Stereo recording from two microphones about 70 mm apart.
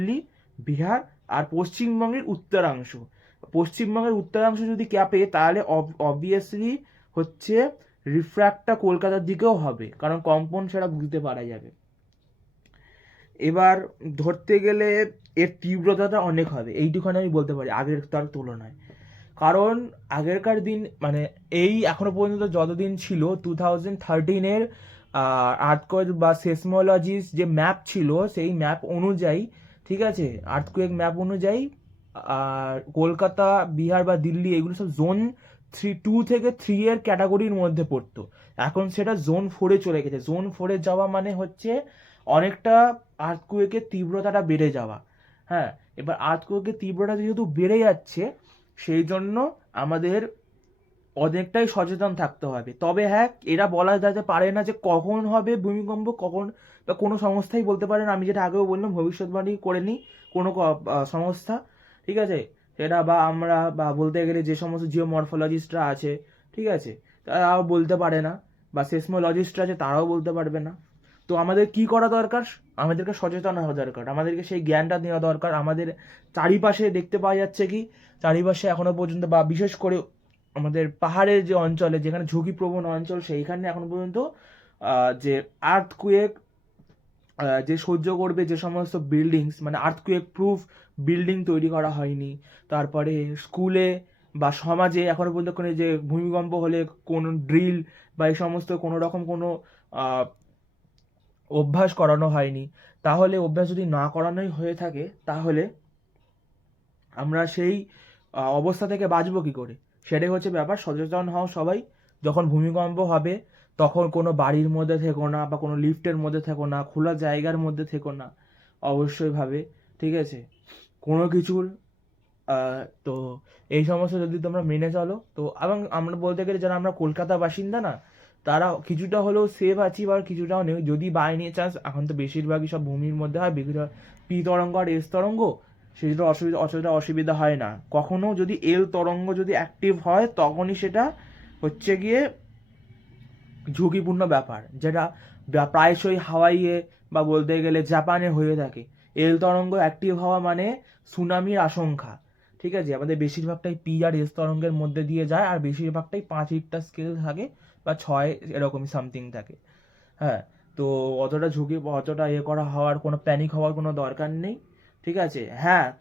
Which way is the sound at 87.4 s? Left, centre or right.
Right.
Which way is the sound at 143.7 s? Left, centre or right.
Right.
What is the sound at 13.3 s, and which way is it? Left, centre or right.
Speech, right.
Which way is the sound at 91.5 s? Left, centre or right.
Right.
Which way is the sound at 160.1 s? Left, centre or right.
Right.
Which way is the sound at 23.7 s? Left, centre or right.
Right.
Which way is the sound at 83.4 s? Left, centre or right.
Right.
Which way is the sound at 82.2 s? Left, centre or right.
Right.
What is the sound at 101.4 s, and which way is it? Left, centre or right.
A man's voice, right.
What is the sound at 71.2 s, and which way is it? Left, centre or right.
Speech, right.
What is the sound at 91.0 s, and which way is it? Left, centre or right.
Speech, right.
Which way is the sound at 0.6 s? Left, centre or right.
Right.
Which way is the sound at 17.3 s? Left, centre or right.
Right.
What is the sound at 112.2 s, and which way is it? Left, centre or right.
A man's voice, right.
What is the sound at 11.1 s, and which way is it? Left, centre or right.
Speech, right.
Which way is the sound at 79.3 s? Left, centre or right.
Left.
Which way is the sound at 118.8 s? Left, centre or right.
Right.